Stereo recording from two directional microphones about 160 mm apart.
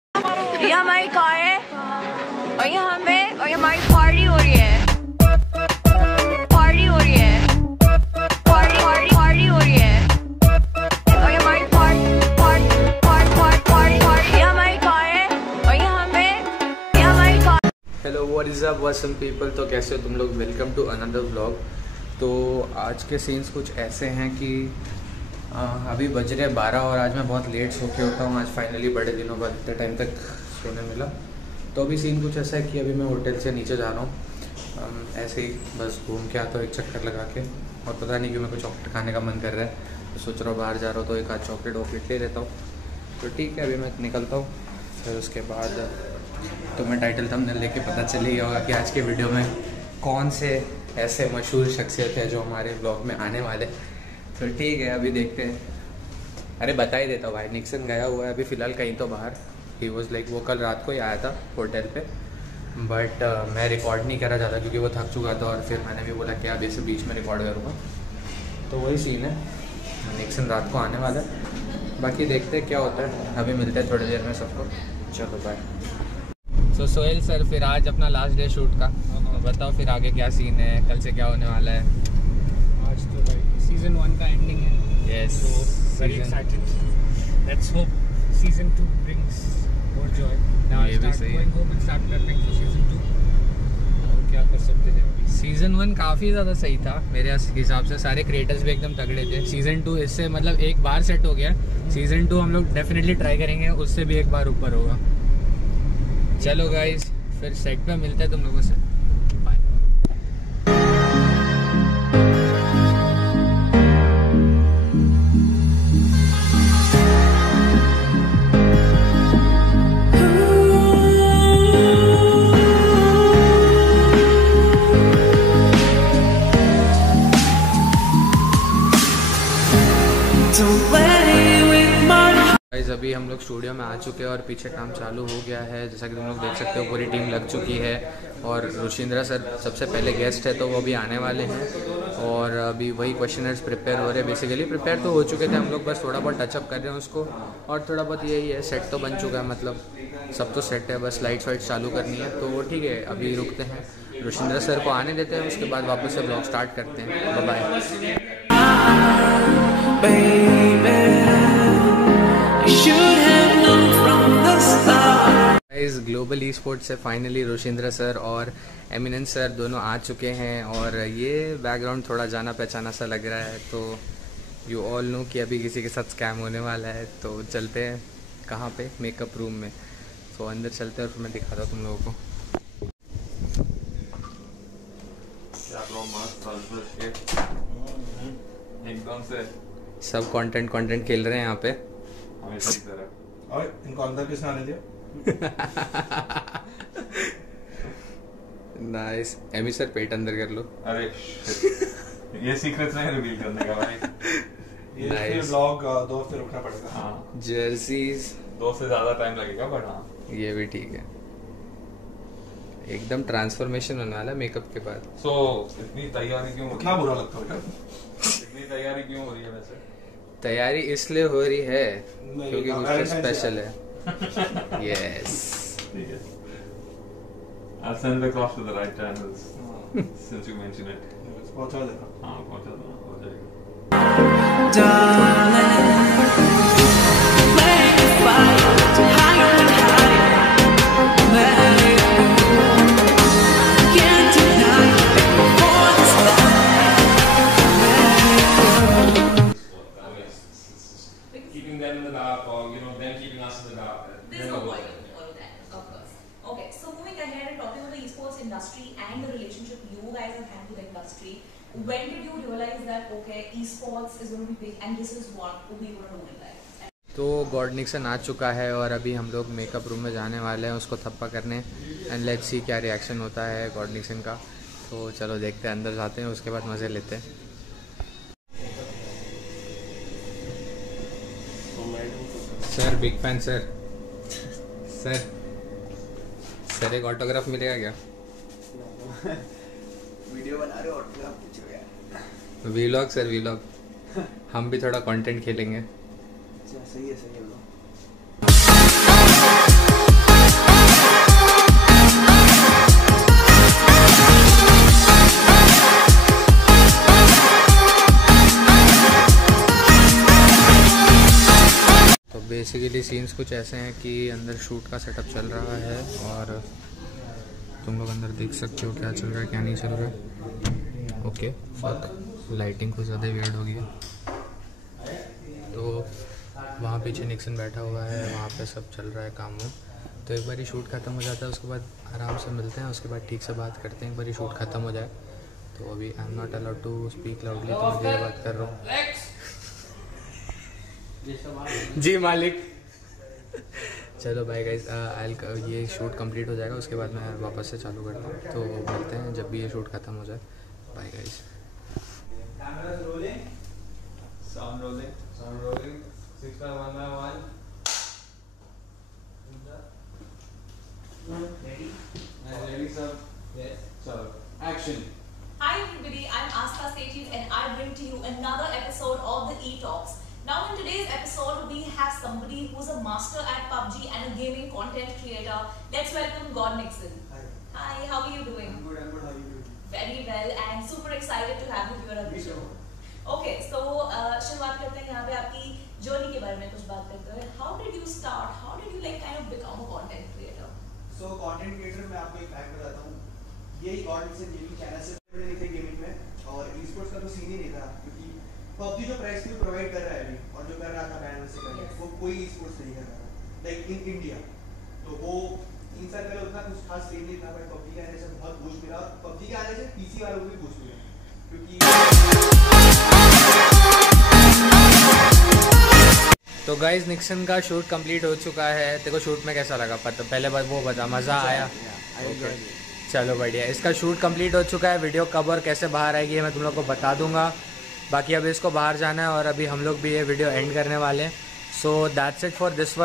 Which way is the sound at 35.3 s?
15° left (ahead or behind).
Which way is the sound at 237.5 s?
Centre (ahead or behind).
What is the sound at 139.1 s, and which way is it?
A man's voice, 5° left (ahead or behind).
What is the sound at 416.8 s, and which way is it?
Speech, 10° left (ahead or behind).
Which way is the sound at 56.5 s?
15° left (ahead or behind).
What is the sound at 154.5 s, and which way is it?
A man's voice, 15° left (ahead or behind).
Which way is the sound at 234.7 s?
Centre (ahead or behind).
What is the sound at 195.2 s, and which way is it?
Speech, 15° left (ahead or behind).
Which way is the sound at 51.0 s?
15° left (ahead or behind).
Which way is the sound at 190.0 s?
10° left (ahead or behind).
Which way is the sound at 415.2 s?
Centre (ahead or behind).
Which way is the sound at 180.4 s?
10° left (ahead or behind).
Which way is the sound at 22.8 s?
15° left (ahead or behind).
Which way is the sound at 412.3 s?
Centre (ahead or behind).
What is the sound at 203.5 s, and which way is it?
Speech, 15° left (ahead or behind).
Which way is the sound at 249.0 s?
Centre (ahead or behind).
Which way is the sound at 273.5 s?
15° left (ahead or behind).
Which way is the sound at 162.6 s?
Centre (ahead or behind).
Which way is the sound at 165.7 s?
15° left (ahead or behind).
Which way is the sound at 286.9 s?
30° left (ahead or behind).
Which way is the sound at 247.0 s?
Centre (ahead or behind).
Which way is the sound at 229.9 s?
10° left (ahead or behind).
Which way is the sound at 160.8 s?
Centre (ahead or behind).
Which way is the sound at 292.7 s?
10° left (ahead or behind).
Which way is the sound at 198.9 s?
15° left (ahead or behind).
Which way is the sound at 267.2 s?
15° left (ahead or behind).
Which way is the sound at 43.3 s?
15° left (ahead or behind).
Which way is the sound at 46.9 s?
10° left (ahead or behind).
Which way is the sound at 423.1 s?
5° left (ahead or behind).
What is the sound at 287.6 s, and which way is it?
Speech, 15° left (ahead or behind).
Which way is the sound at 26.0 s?
15° left (ahead or behind).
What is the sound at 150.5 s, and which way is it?
A man's voice, 15° left (ahead or behind).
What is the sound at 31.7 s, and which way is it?
Speech, 10° left (ahead or behind).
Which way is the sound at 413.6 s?
Centre (ahead or behind).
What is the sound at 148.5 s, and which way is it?
A man's voice, 5° left (ahead or behind).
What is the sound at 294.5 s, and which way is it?
Speech, 10° left (ahead or behind).